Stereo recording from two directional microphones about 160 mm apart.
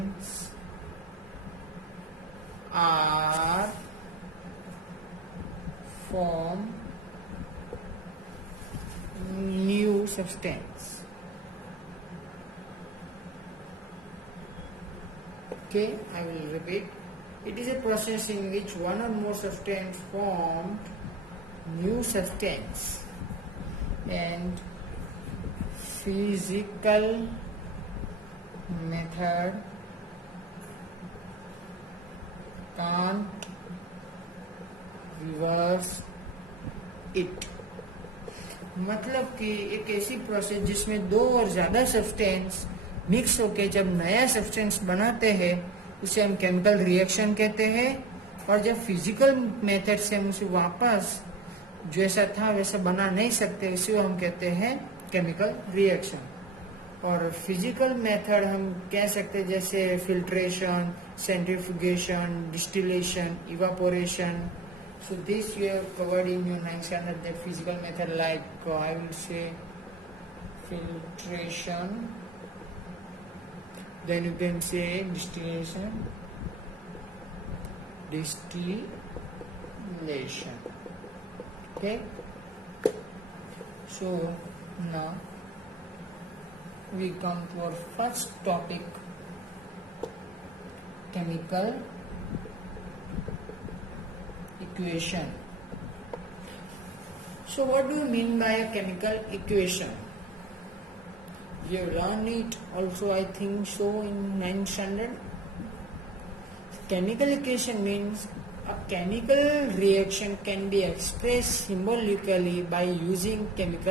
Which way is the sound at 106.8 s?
45° right (ahead or behind).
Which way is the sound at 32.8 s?
50° right (ahead or behind).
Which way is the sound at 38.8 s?
65° right (ahead or behind).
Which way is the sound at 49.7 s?
90° right.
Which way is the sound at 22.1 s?
60° right (ahead or behind).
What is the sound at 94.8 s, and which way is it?
Speech, 45° right (ahead or behind).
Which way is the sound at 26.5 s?
50° right (ahead or behind).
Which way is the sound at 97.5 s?
55° right (ahead or behind).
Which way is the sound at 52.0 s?
85° right.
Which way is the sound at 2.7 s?
55° right (ahead or behind).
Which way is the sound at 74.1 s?
50° right (ahead or behind).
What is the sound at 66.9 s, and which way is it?
Speech, 60° right (ahead or behind).